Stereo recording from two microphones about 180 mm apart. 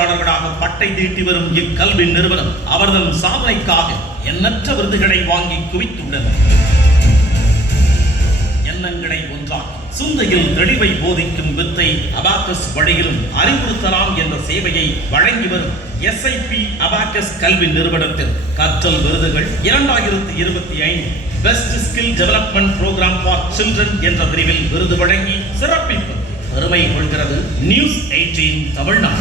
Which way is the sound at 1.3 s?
65° left (ahead or behind).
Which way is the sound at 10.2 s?
65° left (ahead or behind).